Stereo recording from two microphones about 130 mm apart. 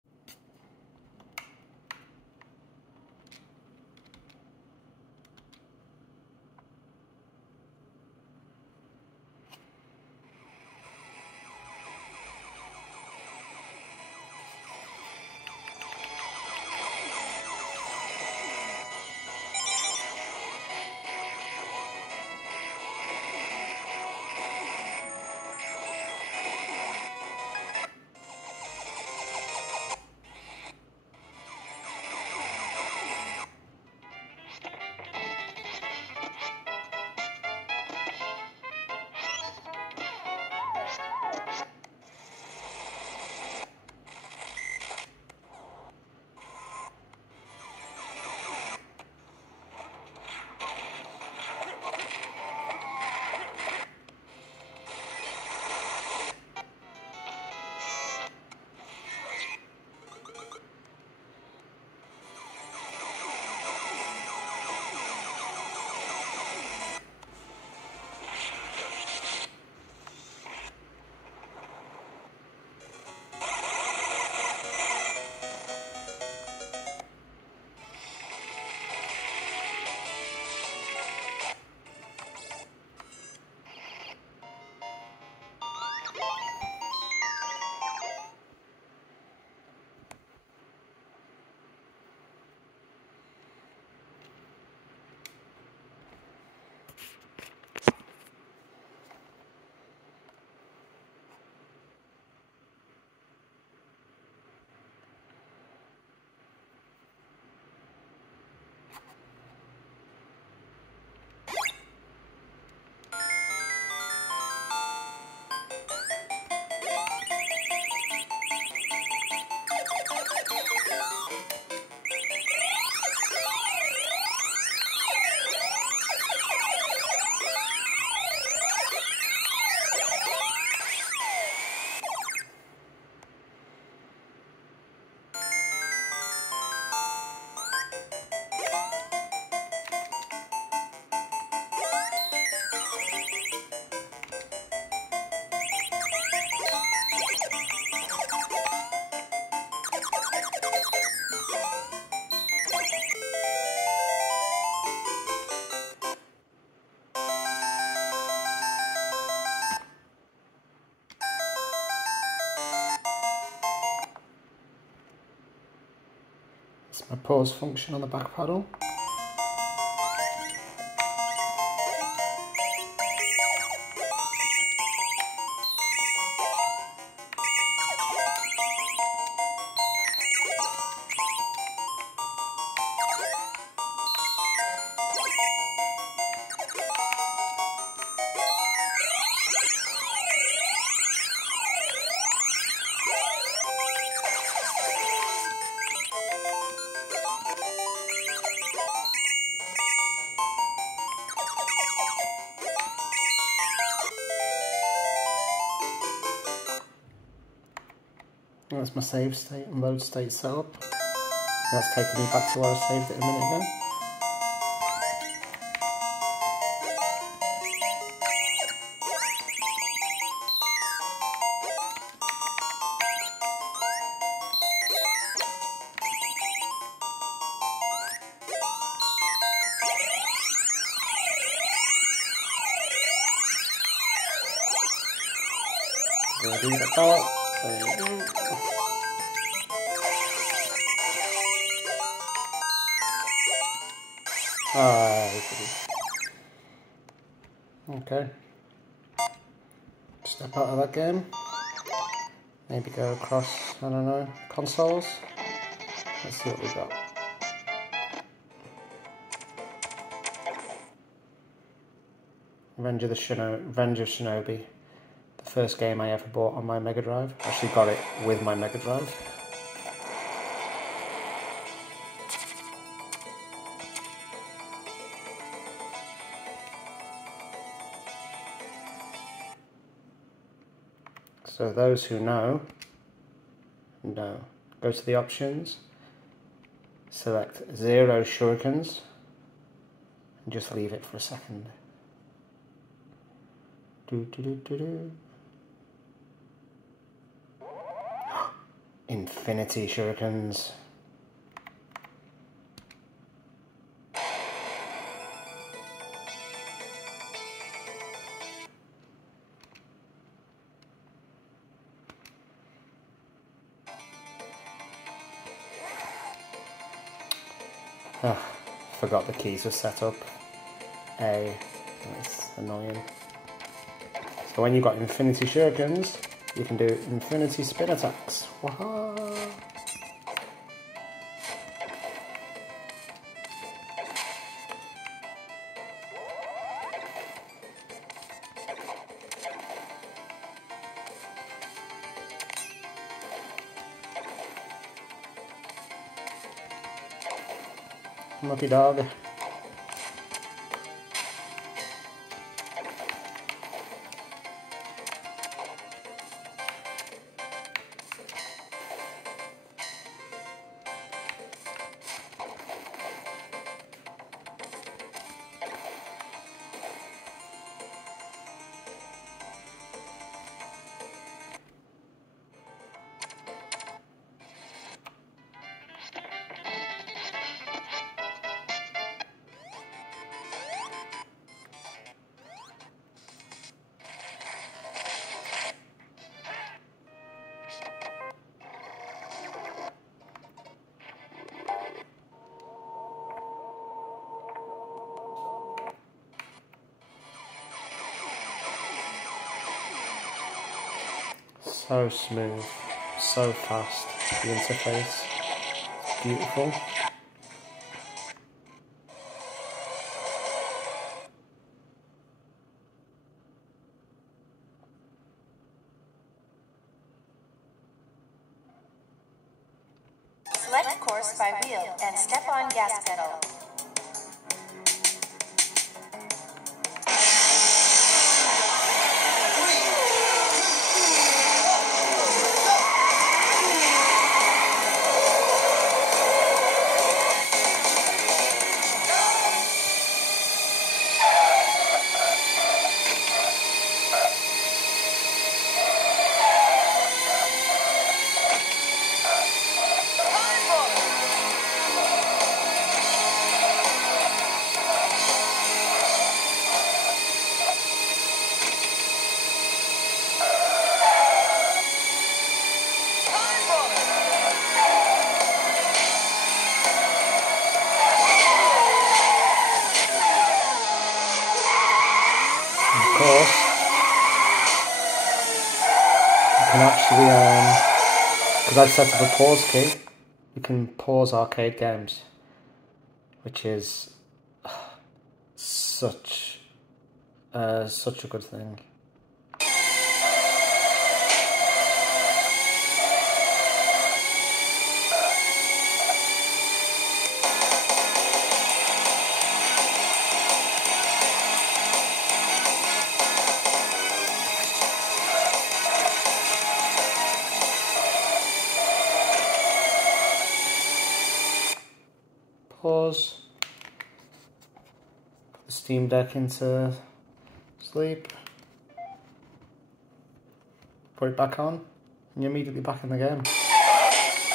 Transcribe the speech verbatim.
It's my pause function on the back paddle. That's my save state and load state setup. That's taking me back to where I saved it a minute ago. Ready to go. There you go. Ah, okay. Step out of that game. Maybe go across, I don't know, consoles. Let's see what we got. Revenge of the Shino Revenge of Shinobi. The first game I ever bought on my Mega Drive. Actually got it with my Mega Drive. So those who know, know. Go to the options, select zero shurikens, and just leave it for a second. Do, do, do, do, do. Infinity shurikens. Oh, forgot the keys were set up. A, that's annoying. So when you've got infinity shurikens, you can do infinity spin attacks. Waha! Lucky dog. So smooth, so fast, the interface, it's beautiful. Select course by wheel and step on gas pedal. Of course, you can actually, um, because I've set up a pause key, you can pause arcade games, which is uh, such, uh, such a good thing. Pause, put the Steam Deck into sleep, put it back on, and you're immediately back in the game.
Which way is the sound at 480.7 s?
10° left (ahead or behind).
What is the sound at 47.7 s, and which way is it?
Music, 5° left (ahead or behind).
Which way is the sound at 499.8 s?
15° right (ahead or behind).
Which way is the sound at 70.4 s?
60° left (ahead or behind).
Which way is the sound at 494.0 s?
15° right (ahead or behind).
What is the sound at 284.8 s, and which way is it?
Speech, 15° left (ahead or behind).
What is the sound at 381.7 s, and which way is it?
Music, centre (ahead or behind).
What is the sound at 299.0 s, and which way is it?
Speech, 15° left (ahead or behind).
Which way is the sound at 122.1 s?
5° left (ahead or behind).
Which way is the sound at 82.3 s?
Centre (ahead or behind).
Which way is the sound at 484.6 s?
15° left (ahead or behind).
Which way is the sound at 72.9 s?
Centre (ahead or behind).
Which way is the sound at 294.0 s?
15° left (ahead or behind).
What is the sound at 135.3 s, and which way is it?
Music, 10° left (ahead or behind).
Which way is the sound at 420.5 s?
Centre (ahead or behind).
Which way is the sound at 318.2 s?
15° left (ahead or behind).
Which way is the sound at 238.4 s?
5° left (ahead or behind).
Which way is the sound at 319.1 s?
Centre (ahead or behind).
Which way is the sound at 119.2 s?
5° left (ahead or behind).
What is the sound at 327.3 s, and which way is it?
Speech, 15° left (ahead or behind).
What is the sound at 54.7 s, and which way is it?
Mechanisms, centre (ahead or behind).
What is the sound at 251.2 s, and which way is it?
Music, 5° left (ahead or behind).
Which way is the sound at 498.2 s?
15° right (ahead or behind).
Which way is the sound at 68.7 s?
55° right (ahead or behind).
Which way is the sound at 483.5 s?
15° left (ahead or behind).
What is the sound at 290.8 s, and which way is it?
Speech, 15° left (ahead or behind).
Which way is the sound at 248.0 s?
15° left (ahead or behind).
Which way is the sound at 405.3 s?
5° left (ahead or behind).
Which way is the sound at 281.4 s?
15° left (ahead or behind).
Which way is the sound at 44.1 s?
Centre (ahead or behind).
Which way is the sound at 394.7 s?
Centre (ahead or behind).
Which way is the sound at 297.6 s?
Centre (ahead or behind).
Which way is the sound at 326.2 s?
Centre (ahead or behind).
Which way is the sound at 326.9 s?
Centre (ahead or behind).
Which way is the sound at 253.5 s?
10° left (ahead or behind).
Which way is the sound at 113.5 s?
5° left (ahead or behind).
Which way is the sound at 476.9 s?
15° right (ahead or behind).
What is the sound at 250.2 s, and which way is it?
Music, 15° left (ahead or behind).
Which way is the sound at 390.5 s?
Centre (ahead or behind).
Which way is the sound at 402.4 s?
5° left (ahead or behind).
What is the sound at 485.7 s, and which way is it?
Speech, 10° left (ahead or behind).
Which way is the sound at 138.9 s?
5° left (ahead or behind).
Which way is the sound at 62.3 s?
Centre (ahead or behind).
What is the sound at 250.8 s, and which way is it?
Speech, 15° left (ahead or behind).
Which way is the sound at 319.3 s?
15° left (ahead or behind).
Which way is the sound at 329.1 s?
Centre (ahead or behind).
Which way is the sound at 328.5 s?
Centre (ahead or behind).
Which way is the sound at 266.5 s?
15° left (ahead or behind).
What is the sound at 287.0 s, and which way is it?
Speech, 15° left (ahead or behind).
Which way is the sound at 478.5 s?
15° right (ahead or behind).